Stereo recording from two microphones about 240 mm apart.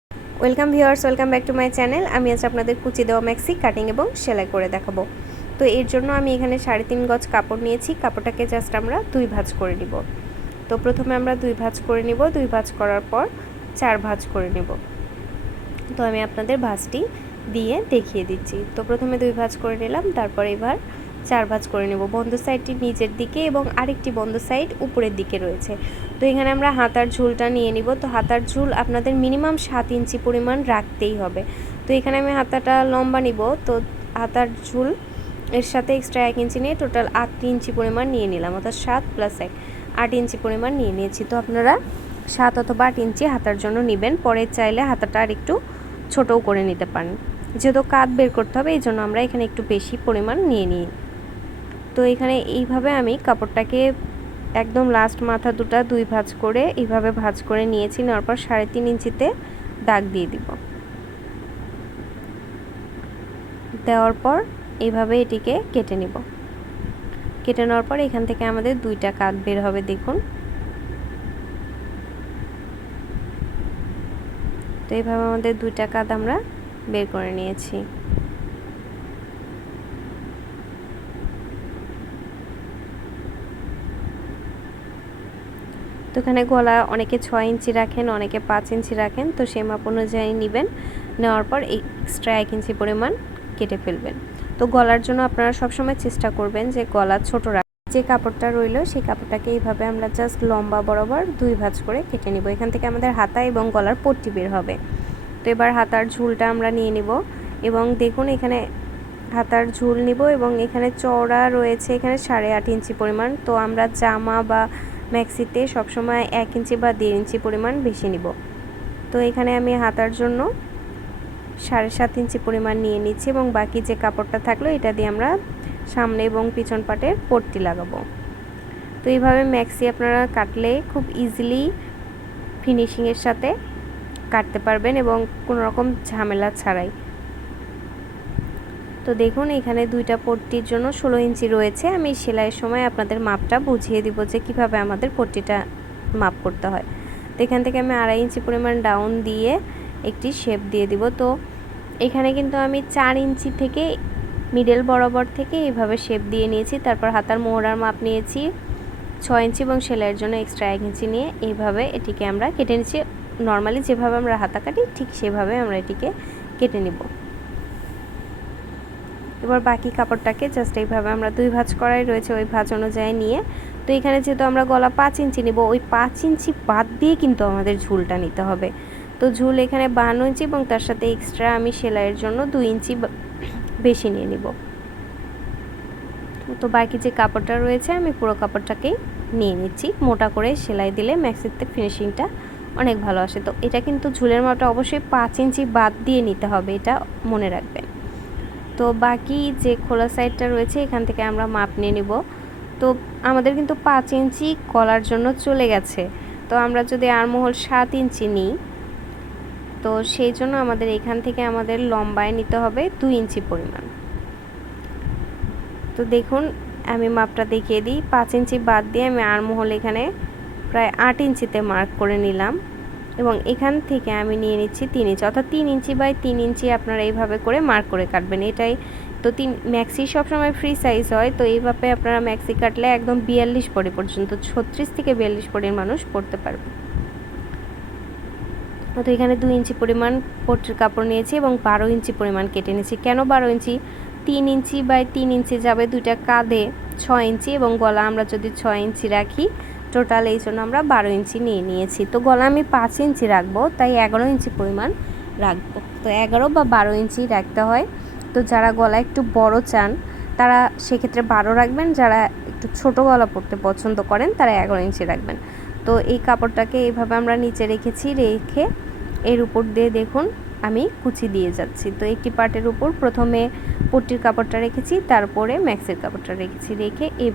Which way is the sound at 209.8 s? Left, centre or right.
Centre.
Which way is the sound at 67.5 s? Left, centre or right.
Centre.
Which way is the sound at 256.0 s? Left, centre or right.
Right.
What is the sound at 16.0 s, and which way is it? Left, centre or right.
A woman's voice, centre.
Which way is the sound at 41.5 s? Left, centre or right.
Centre.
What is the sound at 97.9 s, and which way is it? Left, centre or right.
A woman's voice, centre.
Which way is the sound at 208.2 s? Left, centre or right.
Centre.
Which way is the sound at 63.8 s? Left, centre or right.
Centre.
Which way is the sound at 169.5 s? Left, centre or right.
Centre.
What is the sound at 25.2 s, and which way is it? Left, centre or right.
Speech, left.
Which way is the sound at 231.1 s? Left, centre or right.
Centre.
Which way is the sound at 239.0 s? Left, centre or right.
Centre.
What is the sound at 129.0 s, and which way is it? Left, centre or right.
Speech, centre.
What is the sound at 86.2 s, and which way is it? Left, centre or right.
Speech, centre.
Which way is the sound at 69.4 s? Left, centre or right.
Centre.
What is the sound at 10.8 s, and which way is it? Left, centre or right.
A woman's voice, centre.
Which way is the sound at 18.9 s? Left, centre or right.
Centre.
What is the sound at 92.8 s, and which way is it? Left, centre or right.
A woman's voice, centre.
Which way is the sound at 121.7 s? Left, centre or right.
Centre.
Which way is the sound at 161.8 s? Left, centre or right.
Centre.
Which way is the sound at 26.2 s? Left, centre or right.
Centre.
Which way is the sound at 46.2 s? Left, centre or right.
Centre.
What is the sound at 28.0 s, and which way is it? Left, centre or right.
A woman's voice, centre.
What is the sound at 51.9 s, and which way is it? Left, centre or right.
Speech, centre.